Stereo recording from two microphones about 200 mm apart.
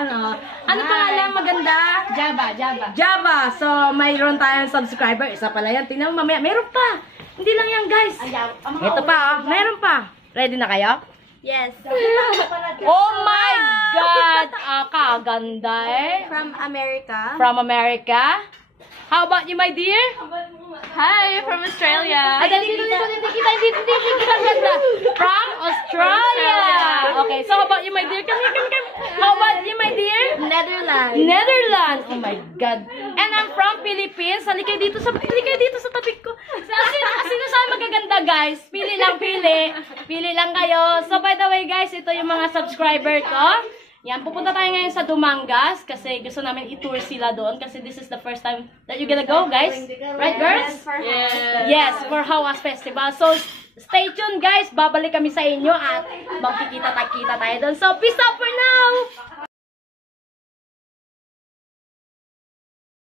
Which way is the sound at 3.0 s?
15° left (ahead or behind).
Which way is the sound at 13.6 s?
10° left (ahead or behind).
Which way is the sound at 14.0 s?
5° right (ahead or behind).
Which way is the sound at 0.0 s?
20° left (ahead or behind).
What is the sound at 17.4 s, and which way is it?
A woman's voice, 5° right (ahead or behind).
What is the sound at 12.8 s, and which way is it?
A woman's voice, centre (ahead or behind).